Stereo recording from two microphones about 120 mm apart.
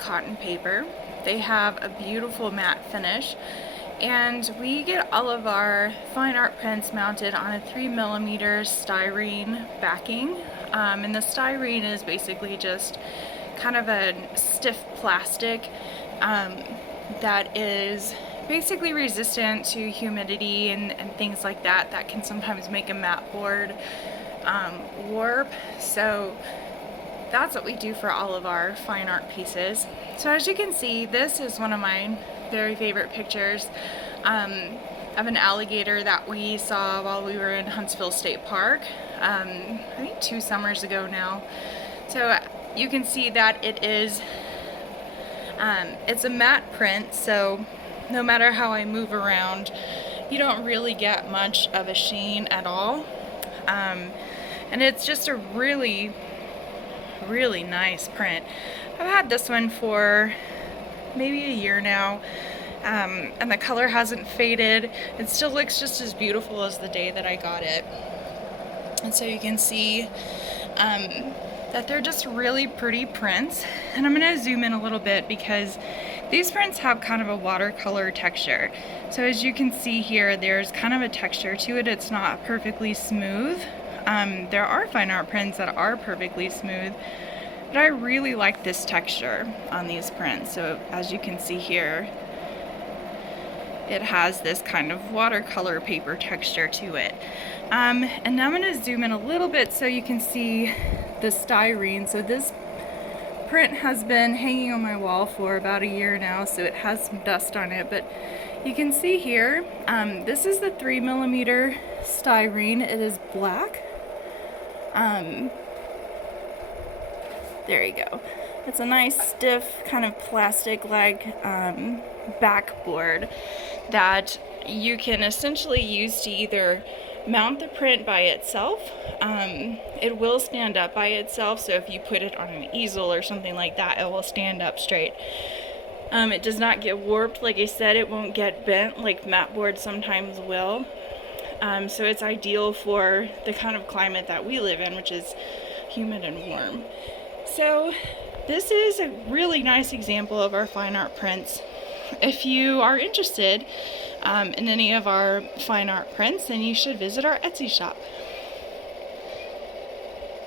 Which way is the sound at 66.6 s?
90° right.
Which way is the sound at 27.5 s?
40° right (ahead or behind).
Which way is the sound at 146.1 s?
50° right (ahead or behind).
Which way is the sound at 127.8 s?
40° right (ahead or behind).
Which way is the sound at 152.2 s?
75° right (ahead or behind).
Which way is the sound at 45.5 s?
35° right (ahead or behind).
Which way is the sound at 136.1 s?
50° right (ahead or behind).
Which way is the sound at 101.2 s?
70° left (ahead or behind).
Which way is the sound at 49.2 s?
60° right (ahead or behind).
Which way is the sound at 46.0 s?
40° right (ahead or behind).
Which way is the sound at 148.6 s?
75° right (ahead or behind).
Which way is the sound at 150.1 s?
60° right (ahead or behind).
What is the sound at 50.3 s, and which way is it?
Speech, 90° right.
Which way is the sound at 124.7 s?
40° right (ahead or behind).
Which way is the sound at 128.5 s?
90° right.